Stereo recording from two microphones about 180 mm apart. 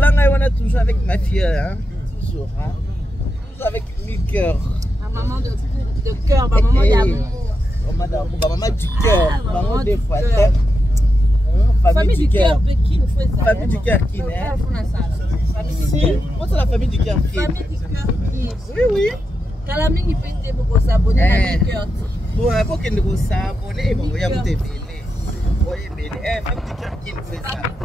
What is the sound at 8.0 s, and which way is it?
Speech, 20° left (ahead or behind).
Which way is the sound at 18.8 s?
5° left (ahead or behind).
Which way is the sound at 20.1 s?
15° right (ahead or behind).